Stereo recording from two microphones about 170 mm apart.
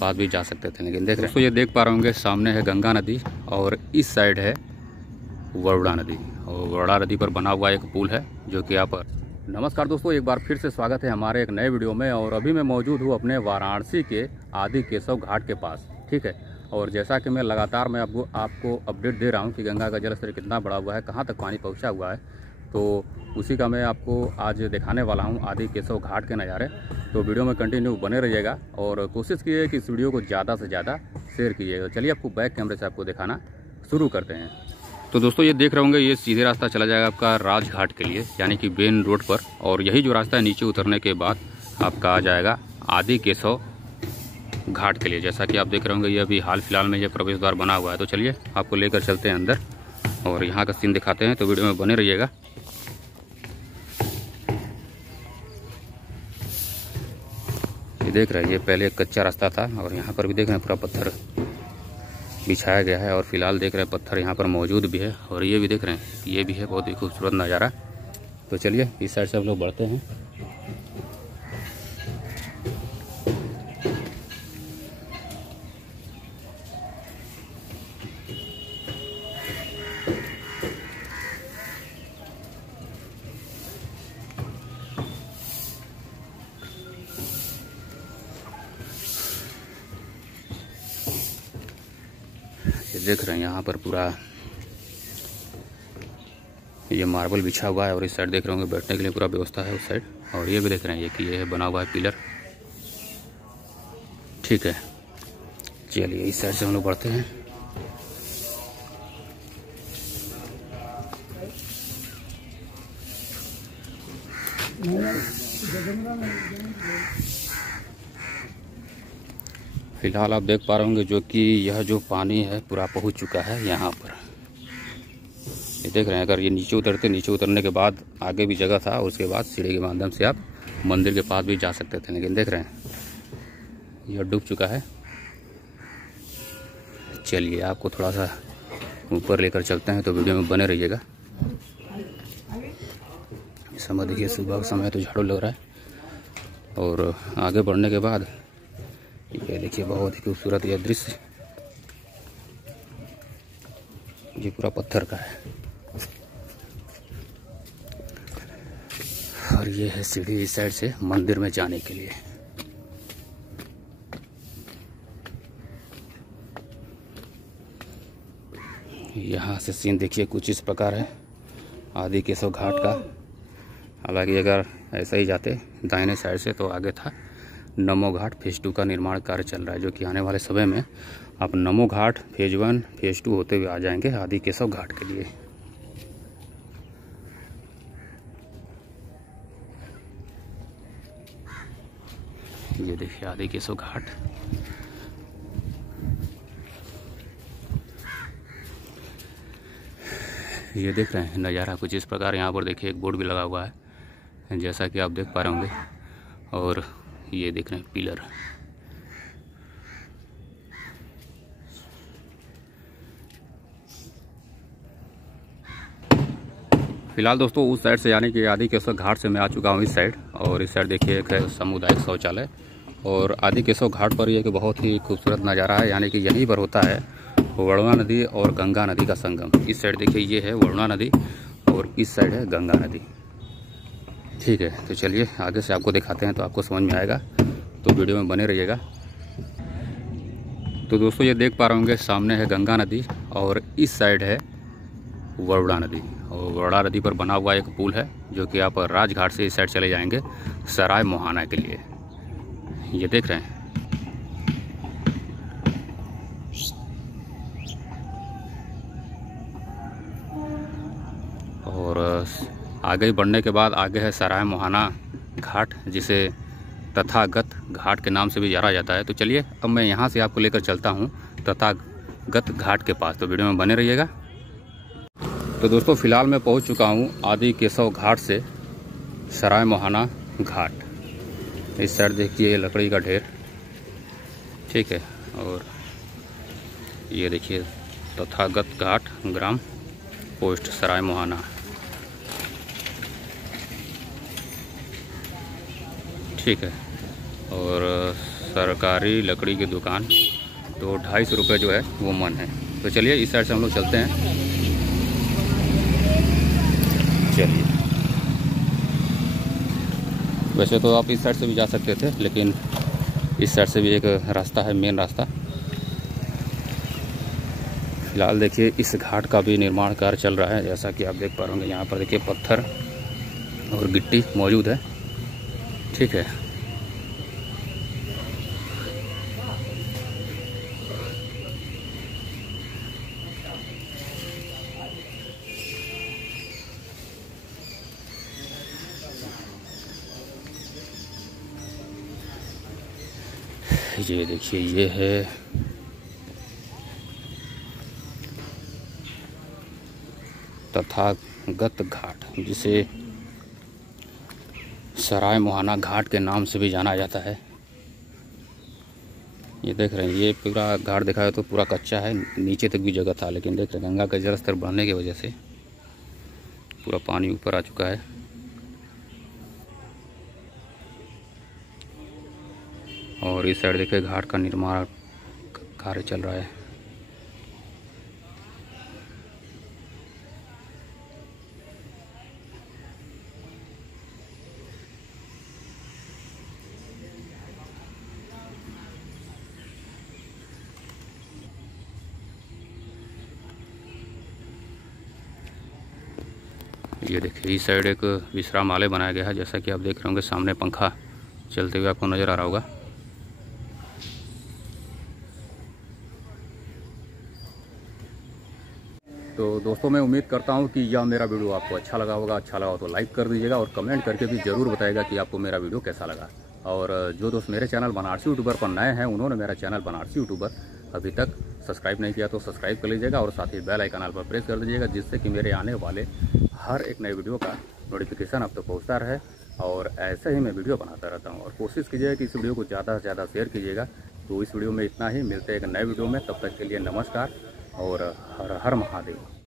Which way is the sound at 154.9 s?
15° right (ahead or behind).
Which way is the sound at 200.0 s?
15° right (ahead or behind).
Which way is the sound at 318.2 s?
20° right (ahead or behind).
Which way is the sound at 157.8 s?
20° right (ahead or behind).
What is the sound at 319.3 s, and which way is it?
Speech, 30° right (ahead or behind).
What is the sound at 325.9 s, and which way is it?
Speech, 10° right (ahead or behind).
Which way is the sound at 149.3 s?
15° right (ahead or behind).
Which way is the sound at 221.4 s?
25° right (ahead or behind).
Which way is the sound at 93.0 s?
15° right (ahead or behind).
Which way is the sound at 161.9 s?
20° right (ahead or behind).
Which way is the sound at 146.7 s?
30° right (ahead or behind).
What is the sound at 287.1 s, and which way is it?
Speech, 5° right (ahead or behind).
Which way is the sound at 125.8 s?
20° right (ahead or behind).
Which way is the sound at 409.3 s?
10° right (ahead or behind).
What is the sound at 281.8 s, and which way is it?
Speech, 15° right (ahead or behind).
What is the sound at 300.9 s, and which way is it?
Speech, 10° right (ahead or behind).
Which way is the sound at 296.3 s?
5° right (ahead or behind).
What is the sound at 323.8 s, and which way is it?
Speech, 15° right (ahead or behind).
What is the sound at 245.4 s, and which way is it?
A man's voice, 15° right (ahead or behind).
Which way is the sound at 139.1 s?
15° right (ahead or behind).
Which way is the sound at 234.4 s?
25° right (ahead or behind).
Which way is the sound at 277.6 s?
20° right (ahead or behind).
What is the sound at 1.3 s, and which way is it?
Speech, 5° right (ahead or behind).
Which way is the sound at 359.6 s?
25° right (ahead or behind).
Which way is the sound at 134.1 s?
25° right (ahead or behind).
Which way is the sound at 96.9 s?
15° right (ahead or behind).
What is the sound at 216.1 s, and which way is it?
Chop, 25° right (ahead or behind).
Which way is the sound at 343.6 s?
25° right (ahead or behind).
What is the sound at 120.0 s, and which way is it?
Speech, 20° right (ahead or behind).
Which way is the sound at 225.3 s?
20° right (ahead or behind).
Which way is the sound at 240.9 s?
Centre (ahead or behind).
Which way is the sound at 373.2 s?
10° right (ahead or behind).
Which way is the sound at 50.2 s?
5° right (ahead or behind).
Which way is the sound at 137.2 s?
Centre (ahead or behind).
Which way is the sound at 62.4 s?
15° right (ahead or behind).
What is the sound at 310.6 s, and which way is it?
Speech, 25° right (ahead or behind).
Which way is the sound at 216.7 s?
30° right (ahead or behind).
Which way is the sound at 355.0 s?
25° right (ahead or behind).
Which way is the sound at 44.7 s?
Centre (ahead or behind).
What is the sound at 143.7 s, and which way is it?
Speech, 15° right (ahead or behind).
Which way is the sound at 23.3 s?
15° right (ahead or behind).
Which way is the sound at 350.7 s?
20° right (ahead or behind).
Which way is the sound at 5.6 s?
15° right (ahead or behind).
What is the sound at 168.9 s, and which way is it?
Speech, 35° right (ahead or behind).